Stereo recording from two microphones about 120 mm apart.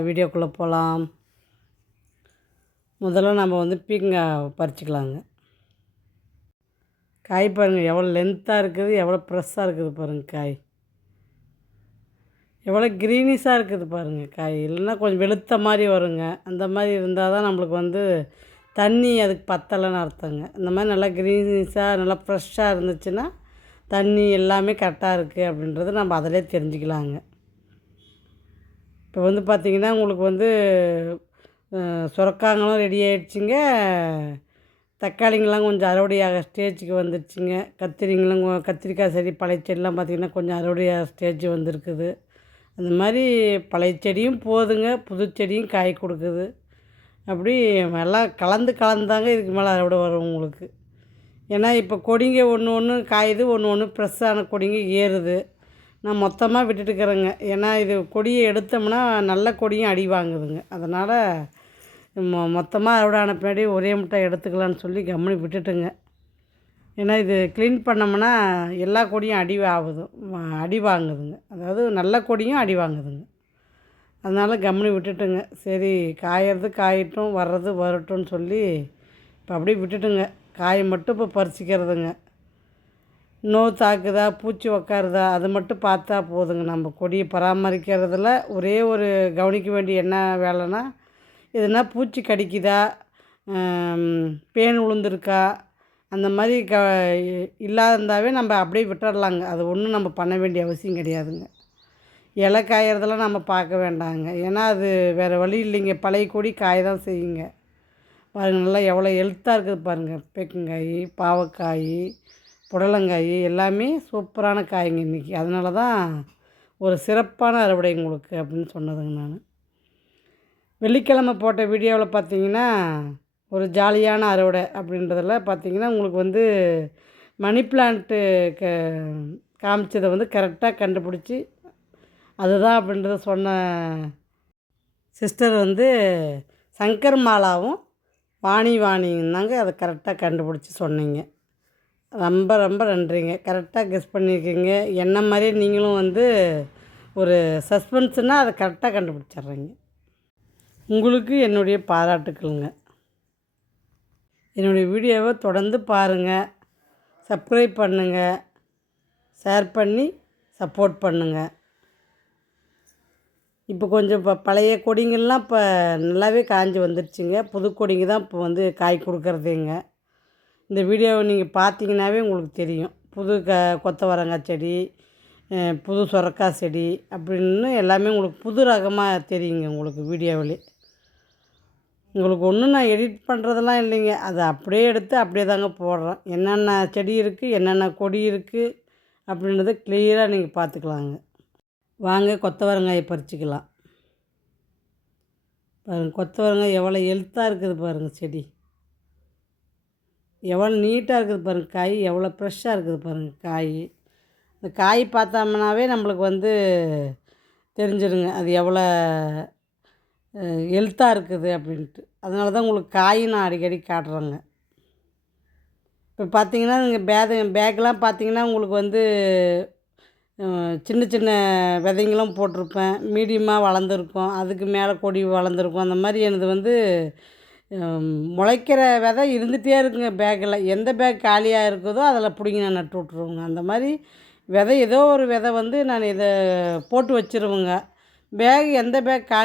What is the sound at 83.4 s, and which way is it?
Speech, 15° left (ahead or behind).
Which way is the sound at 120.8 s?
15° left (ahead or behind).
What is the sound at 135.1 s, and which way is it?
A woman's voice, 25° left (ahead or behind).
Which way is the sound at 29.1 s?
15° left (ahead or behind).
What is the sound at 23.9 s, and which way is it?
Speech, 20° left (ahead or behind).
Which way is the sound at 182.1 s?
15° left (ahead or behind).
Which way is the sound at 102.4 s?
20° left (ahead or behind).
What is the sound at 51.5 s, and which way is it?
Speech, 20° left (ahead or behind).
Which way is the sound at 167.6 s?
20° left (ahead or behind).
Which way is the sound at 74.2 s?
15° left (ahead or behind).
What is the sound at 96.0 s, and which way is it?
Speech, 10° left (ahead or behind).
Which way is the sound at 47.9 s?
20° left (ahead or behind).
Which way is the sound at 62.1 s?
10° left (ahead or behind).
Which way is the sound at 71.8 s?
15° left (ahead or behind).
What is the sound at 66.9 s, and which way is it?
Speech, 15° left (ahead or behind).